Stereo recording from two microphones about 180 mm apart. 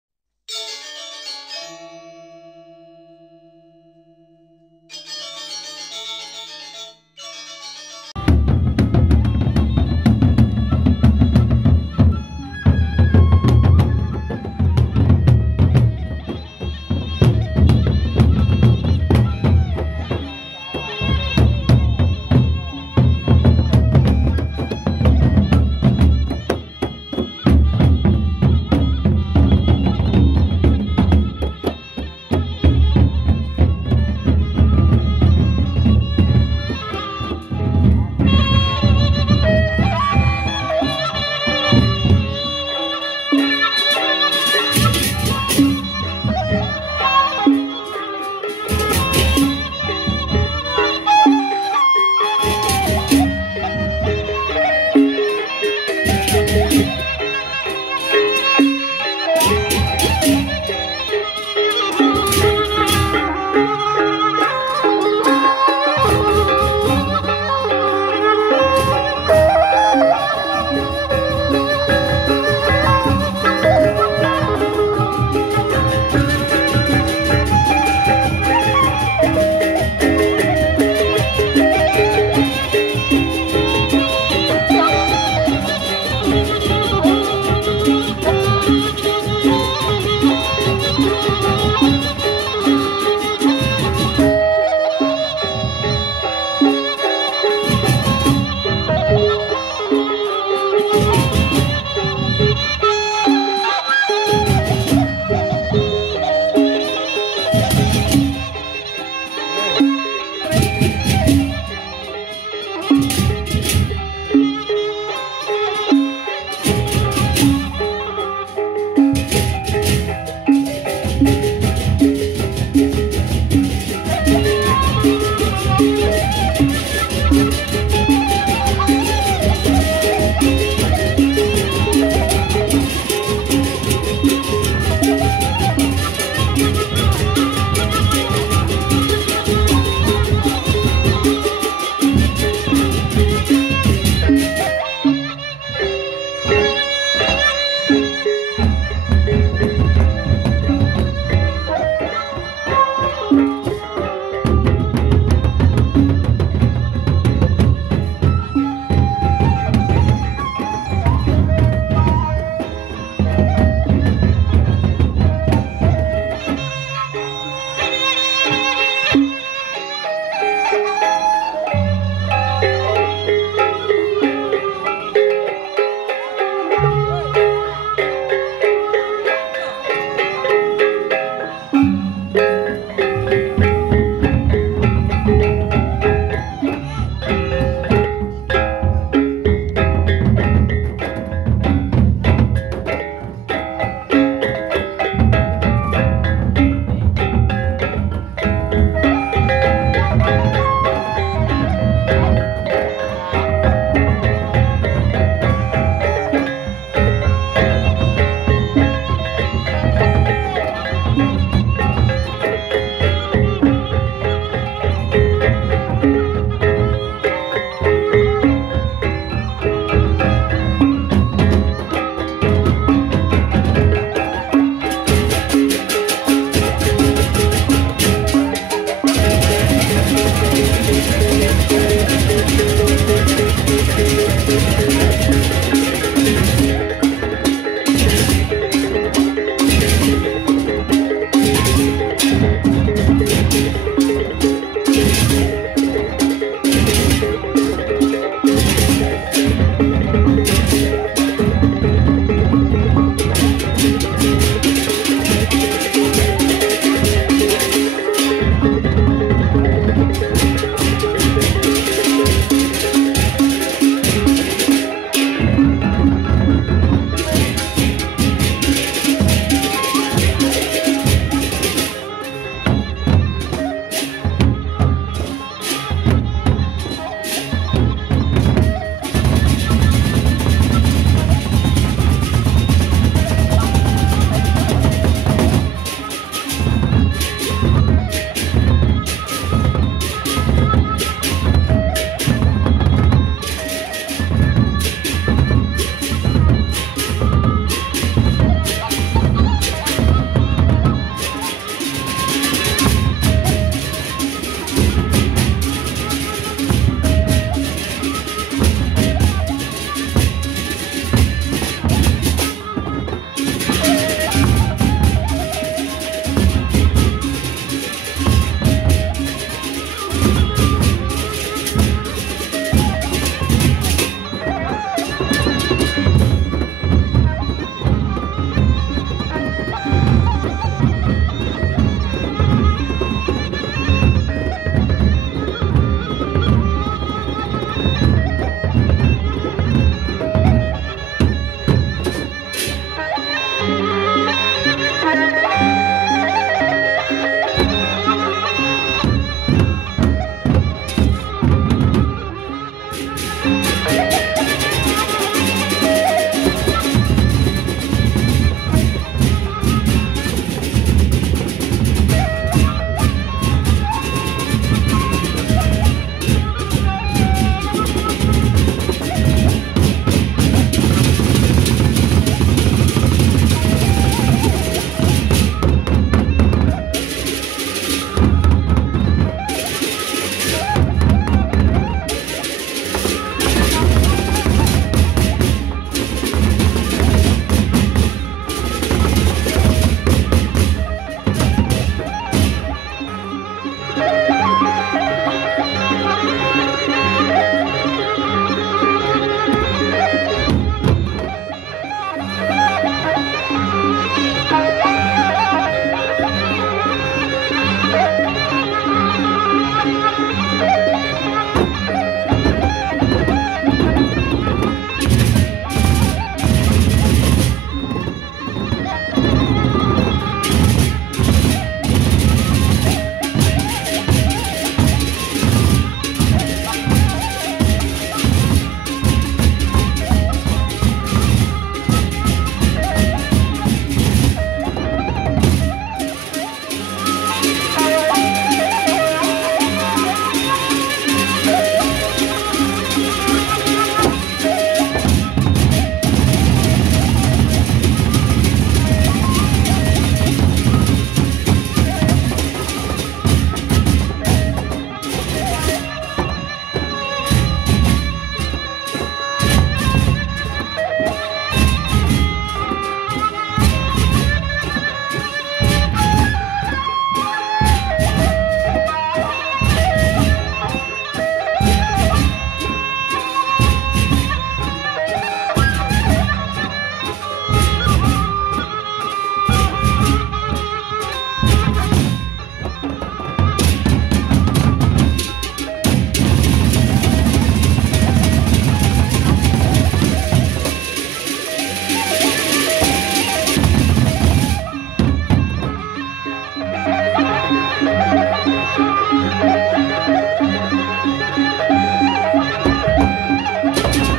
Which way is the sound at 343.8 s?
5° right (ahead or behind).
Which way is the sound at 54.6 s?
45° left (ahead or behind).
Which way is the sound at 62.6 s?
Centre (ahead or behind).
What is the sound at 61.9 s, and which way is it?
Music, 30° left (ahead or behind).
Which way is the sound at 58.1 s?
55° left (ahead or behind).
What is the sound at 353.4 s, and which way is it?
Music, 5° right (ahead or behind).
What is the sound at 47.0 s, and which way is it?
Music, 20° left (ahead or behind).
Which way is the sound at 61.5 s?
45° left (ahead or behind).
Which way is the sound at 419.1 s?
15° right (ahead or behind).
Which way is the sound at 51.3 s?
35° left (ahead or behind).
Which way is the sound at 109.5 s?
55° left (ahead or behind).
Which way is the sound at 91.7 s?
25° left (ahead or behind).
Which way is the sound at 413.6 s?
5° right (ahead or behind).